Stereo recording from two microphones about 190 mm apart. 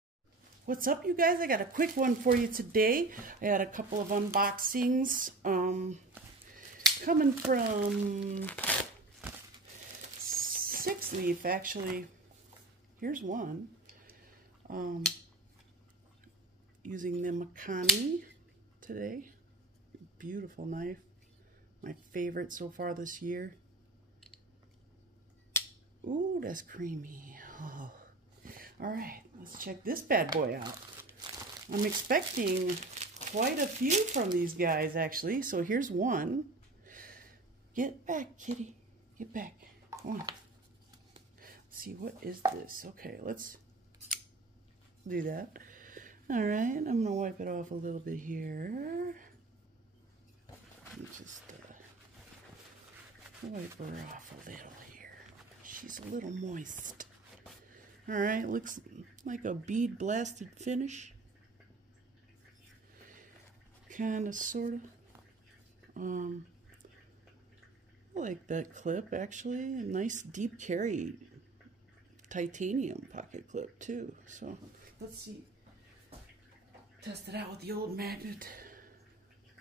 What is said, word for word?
What's up, you guys? I got a quick one for you today. I had a couple of unboxings um, coming from Six Leaf, actually. Here's one. Um, using the Makani today. Beautiful knife. My favorite so far this year. Ooh, that's creamy. Oh. All right, let's check this bad boy out. I'm expecting quite a few from these guys, actually. So here's one. Get back, kitty. Get back. Come on. Let's see, what is this? Okay, let's do that. All right, I'm going to wipe it off a little bit here. Just uh, wipe her off a little here. She's a little moist. All right, looks like a bead blasted finish. Kind of, sort of. Um, I like that clip, actually. A nice deep carry titanium pocket clip, too. So, let's see. Test it out with the old magnet.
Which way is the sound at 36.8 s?
45° right (ahead or behind).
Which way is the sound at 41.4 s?
50° right (ahead or behind).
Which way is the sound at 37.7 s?
40° right (ahead or behind).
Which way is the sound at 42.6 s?
50° right (ahead or behind).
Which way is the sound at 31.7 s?
50° right (ahead or behind).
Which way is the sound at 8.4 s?
10° left (ahead or behind).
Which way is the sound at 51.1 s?
40° right (ahead or behind).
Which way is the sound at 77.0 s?
60° right (ahead or behind).